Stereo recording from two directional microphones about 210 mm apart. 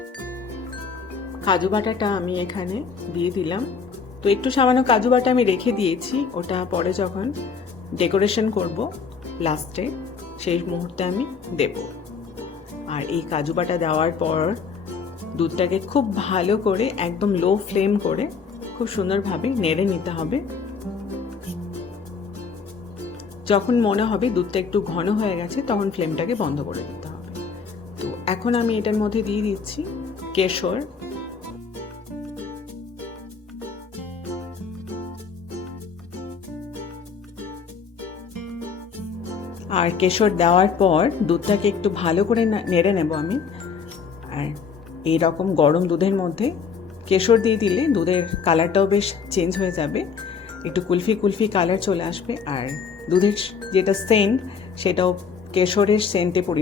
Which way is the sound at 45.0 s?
25° left (ahead or behind).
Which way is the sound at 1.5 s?
20° left (ahead or behind).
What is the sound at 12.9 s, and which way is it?
A woman's voice, 30° left (ahead or behind).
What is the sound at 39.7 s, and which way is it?
Speech, 30° left (ahead or behind).